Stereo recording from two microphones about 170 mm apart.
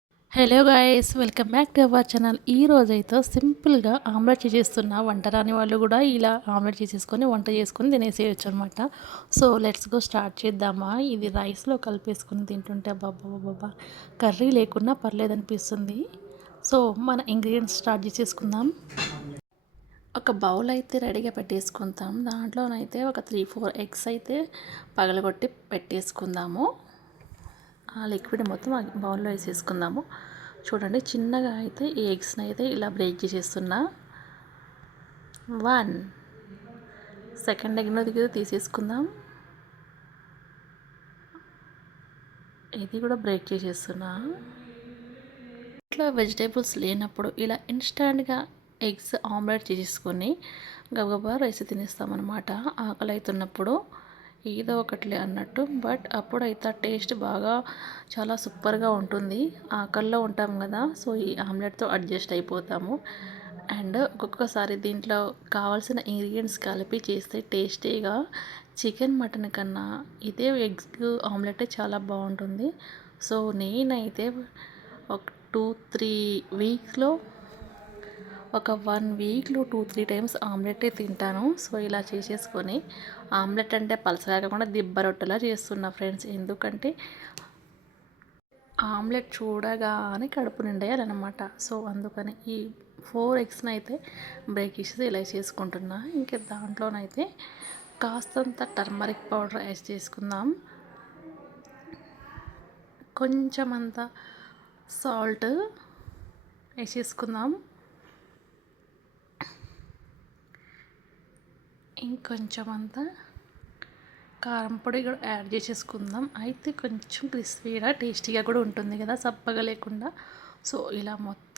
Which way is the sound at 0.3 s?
55° right (ahead or behind).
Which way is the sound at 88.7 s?
20° right (ahead or behind).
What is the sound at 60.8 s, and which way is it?
Speech, 20° right (ahead or behind).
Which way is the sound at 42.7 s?
25° right (ahead or behind).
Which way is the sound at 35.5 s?
25° right (ahead or behind).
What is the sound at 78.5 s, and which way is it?
Speech, 30° right (ahead or behind).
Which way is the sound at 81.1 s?
15° right (ahead or behind).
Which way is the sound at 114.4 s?
20° right (ahead or behind).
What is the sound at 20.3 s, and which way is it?
Speech, 40° right (ahead or behind).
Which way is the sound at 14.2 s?
45° right (ahead or behind).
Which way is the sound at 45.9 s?
30° right (ahead or behind).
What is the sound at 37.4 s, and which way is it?
A woman's voice, 25° right (ahead or behind).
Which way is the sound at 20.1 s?
35° right (ahead or behind).